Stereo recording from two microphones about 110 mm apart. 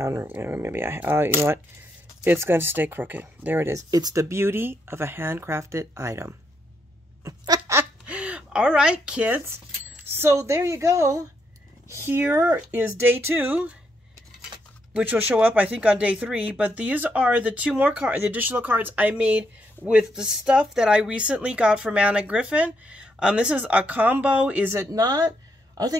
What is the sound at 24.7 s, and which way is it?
Speech, 25° right (ahead or behind).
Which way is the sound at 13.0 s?
20° right (ahead or behind).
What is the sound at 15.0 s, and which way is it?
Speech, 15° right (ahead or behind).